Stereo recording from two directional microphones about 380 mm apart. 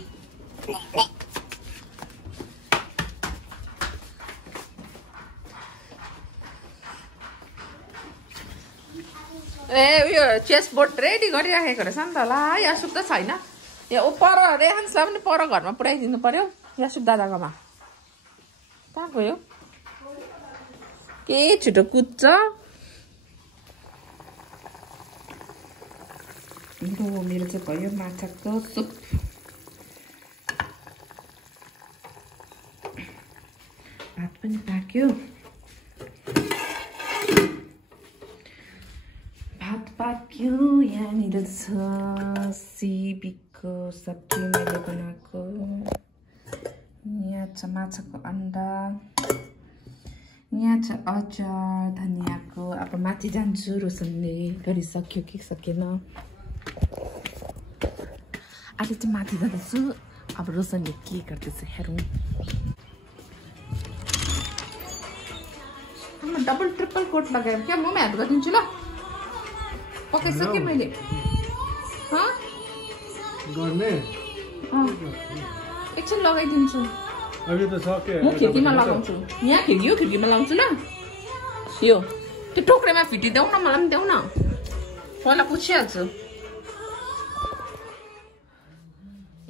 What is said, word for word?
ए उयो chessboard ready गरिराखेको रहेछ नि त। ला यासुक त छैन यहाँ पर रेहान्सलाई पनि पर घरमा पुऱ्याइदिनु पर्यो यासुक दादाकोमा। कहाँ गयो के छिटो कुद्छ। मेरो चाहिँ भयो माछाको सुप। भात पनि पाक्यो। भात पाक्यो। यहाँनिर छ सिबीको सब्जी मैले बनाएको। यहाँ छ माछाको अन्डा। यहाँ छ अचार धनियाको। अब माथि जान्छु रोशनले गरिसक्यो कि सकेन। अहिले चाहिँ माथि जाँदैछु। अब रोशनले के गर्दैछ हेरौँ। डबल ट्रिपल कोट लगाएर क्या म हेल्प गरिदिन्छु ल। पकाइसकेँ मैले। गर्ने एकछिन लगाइदिन्छु। अहिले त सक्यो। म खिड्कीमा लगाउँछु। यहाँ खिड्की यो खिड्कीमा लगाउँछु ल। यो त्यो टोक्रेमा फिटिदेऊ न मलाई पनि देऊ न। पहिला पुछिहाल्छु।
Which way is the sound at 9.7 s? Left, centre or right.
Centre.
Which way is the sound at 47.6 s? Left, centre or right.
Centre.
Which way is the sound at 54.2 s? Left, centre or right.
Centre.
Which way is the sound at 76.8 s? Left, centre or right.
Centre.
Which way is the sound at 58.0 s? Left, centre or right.
Centre.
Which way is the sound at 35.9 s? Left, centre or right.
Centre.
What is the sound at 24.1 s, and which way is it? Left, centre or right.
Boiling, centre.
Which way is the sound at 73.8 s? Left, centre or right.
Left.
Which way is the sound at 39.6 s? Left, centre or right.
Centre.